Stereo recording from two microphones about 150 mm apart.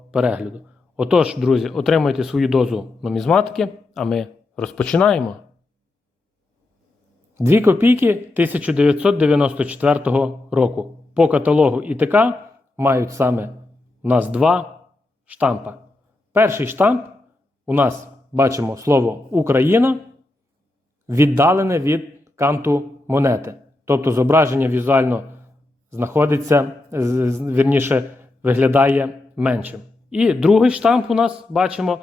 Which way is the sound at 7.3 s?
15° right (ahead or behind).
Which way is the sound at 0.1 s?
5° right (ahead or behind).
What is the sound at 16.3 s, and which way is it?
A man's voice, 15° right (ahead or behind).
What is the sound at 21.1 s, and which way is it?
Speech, 20° right (ahead or behind).